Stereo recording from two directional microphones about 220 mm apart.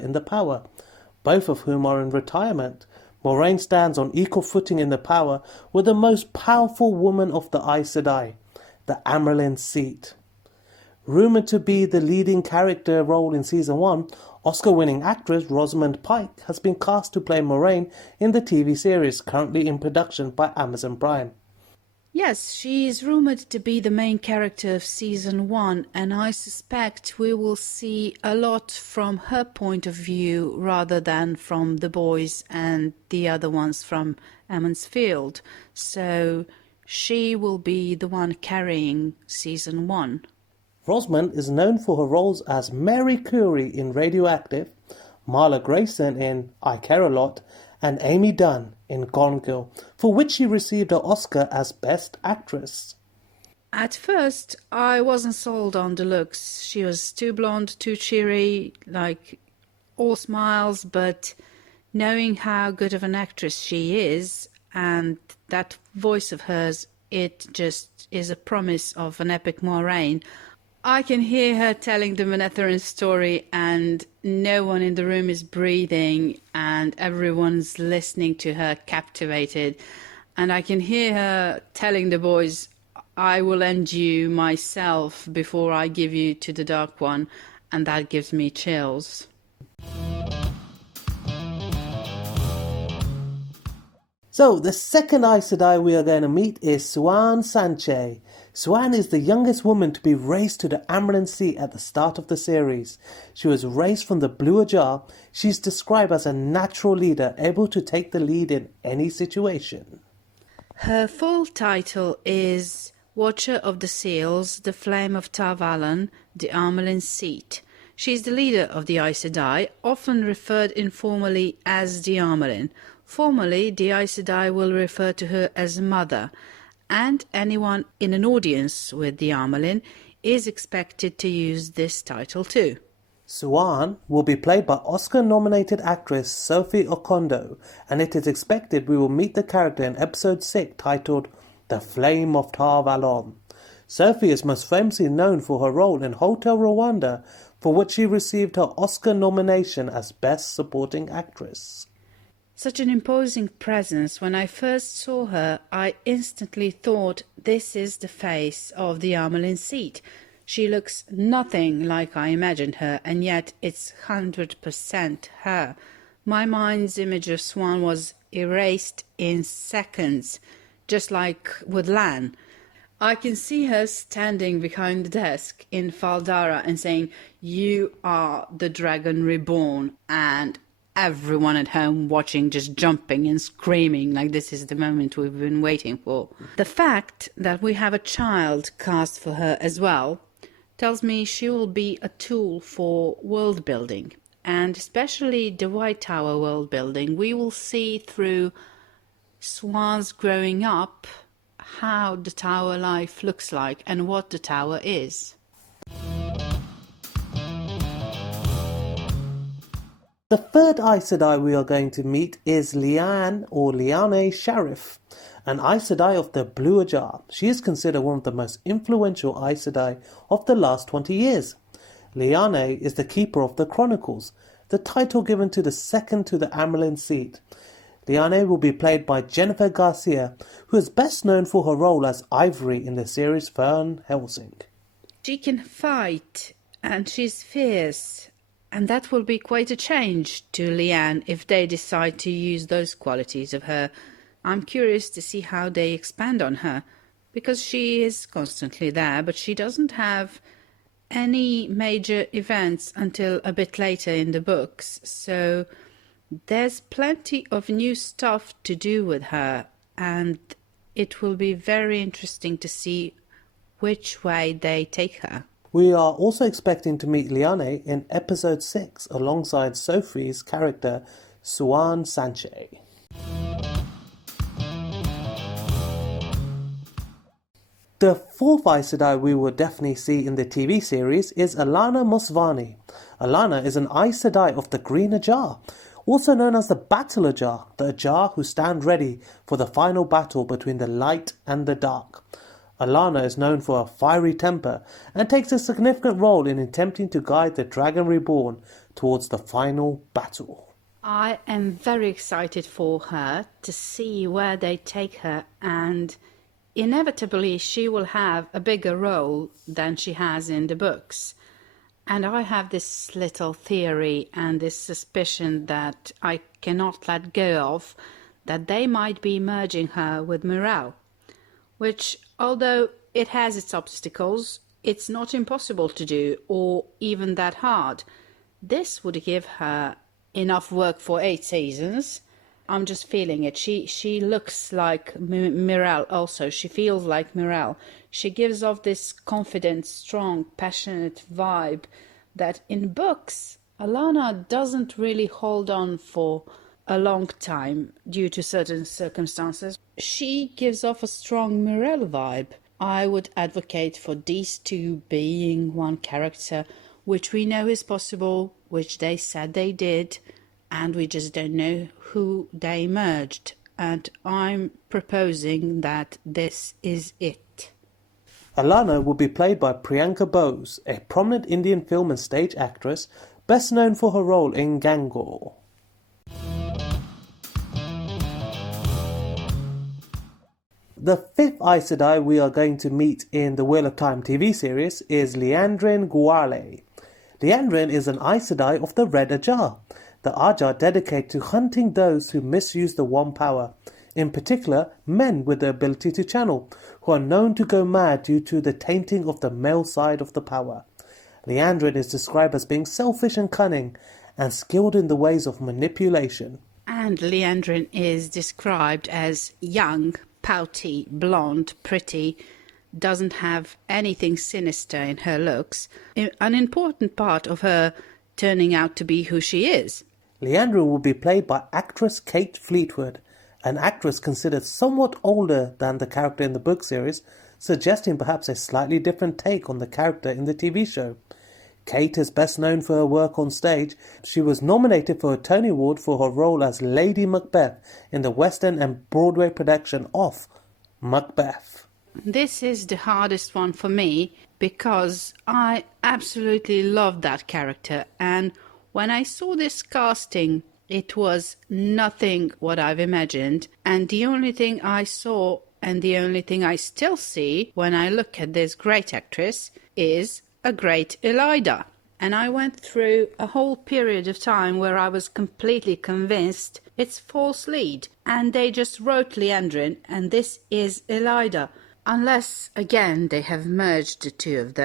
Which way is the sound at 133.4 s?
15° left (ahead or behind).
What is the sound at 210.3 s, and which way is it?
Speech, 20° left (ahead or behind).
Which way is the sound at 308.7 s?
35° right (ahead or behind).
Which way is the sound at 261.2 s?
40° right (ahead or behind).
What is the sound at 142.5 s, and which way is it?
Speech, 15° left (ahead or behind).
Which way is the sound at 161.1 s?
20° right (ahead or behind).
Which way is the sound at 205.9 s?
Centre (ahead or behind).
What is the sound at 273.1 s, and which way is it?
Music, centre (ahead or behind).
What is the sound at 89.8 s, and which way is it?
Music, centre (ahead or behind).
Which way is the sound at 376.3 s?
Centre (ahead or behind).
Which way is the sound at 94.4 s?
15° left (ahead or behind).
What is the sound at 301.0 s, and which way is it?
A woman's voice, 35° right (ahead or behind).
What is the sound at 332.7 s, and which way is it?
A woman's voice, 30° right (ahead or behind).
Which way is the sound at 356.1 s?
25° right (ahead or behind).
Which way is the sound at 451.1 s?
40° right (ahead or behind).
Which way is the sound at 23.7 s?
40° right (ahead or behind).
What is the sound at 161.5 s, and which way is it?
Speech, 35° right (ahead or behind).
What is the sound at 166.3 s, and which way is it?
A woman's voice, 40° right (ahead or behind).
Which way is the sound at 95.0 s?
15° left (ahead or behind).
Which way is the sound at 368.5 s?
15° left (ahead or behind).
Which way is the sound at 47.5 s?
20° left (ahead or behind).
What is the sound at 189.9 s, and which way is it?
Speech, 45° right (ahead or behind).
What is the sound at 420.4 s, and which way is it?
Speech, 15° left (ahead or behind).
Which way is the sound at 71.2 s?
45° right (ahead or behind).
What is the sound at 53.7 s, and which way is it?
Speech, 45° right (ahead or behind).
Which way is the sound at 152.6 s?
35° right (ahead or behind).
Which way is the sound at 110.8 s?
30° right (ahead or behind).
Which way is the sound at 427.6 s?
15° left (ahead or behind).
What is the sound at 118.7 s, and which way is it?
Speech, 45° right (ahead or behind).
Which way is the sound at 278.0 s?
15° left (ahead or behind).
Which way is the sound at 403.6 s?
15° left (ahead or behind).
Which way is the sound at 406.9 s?
45° right (ahead or behind).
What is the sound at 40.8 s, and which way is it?
Speech, 20° left (ahead or behind).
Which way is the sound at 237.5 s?
40° right (ahead or behind).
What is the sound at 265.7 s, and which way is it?
Speech, 20° left (ahead or behind).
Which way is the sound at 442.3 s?
45° right (ahead or behind).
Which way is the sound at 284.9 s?
15° left (ahead or behind).